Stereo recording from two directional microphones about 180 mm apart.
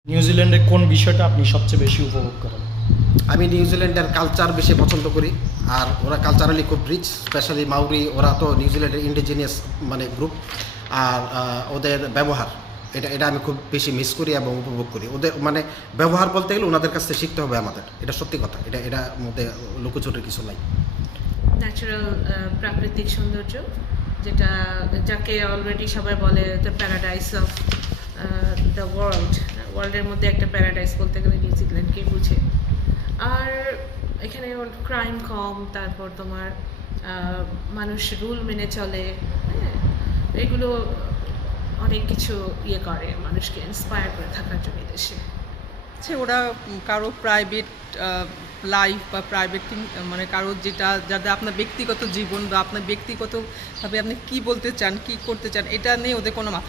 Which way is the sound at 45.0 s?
15° left (ahead or behind).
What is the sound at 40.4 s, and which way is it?
Speech, 15° left (ahead or behind).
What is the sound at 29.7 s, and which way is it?
Speech, 15° left (ahead or behind).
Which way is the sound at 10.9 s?
20° left (ahead or behind).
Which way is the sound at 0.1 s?
10° right (ahead or behind).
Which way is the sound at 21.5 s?
15° left (ahead or behind).